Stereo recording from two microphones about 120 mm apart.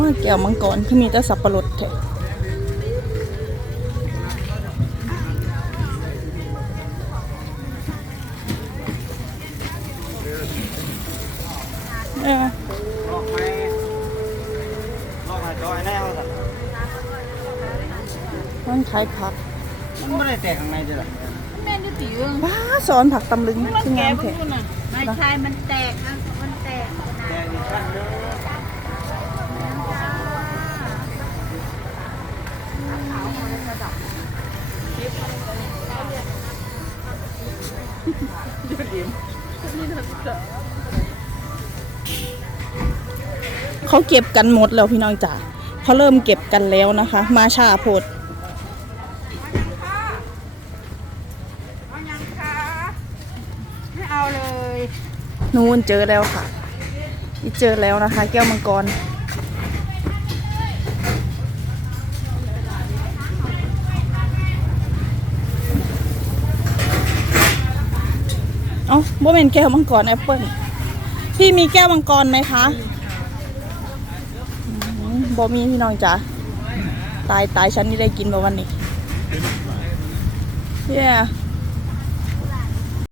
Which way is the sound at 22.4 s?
30° right (ahead or behind).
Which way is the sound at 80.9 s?
45° right (ahead or behind).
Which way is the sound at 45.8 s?
55° right (ahead or behind).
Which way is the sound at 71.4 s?
55° right (ahead or behind).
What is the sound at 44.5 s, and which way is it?
Speech, 55° right (ahead or behind).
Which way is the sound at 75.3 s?
40° right (ahead or behind).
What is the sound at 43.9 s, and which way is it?
Speech, 45° right (ahead or behind).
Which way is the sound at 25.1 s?
50° right (ahead or behind).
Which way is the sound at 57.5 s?
30° right (ahead or behind).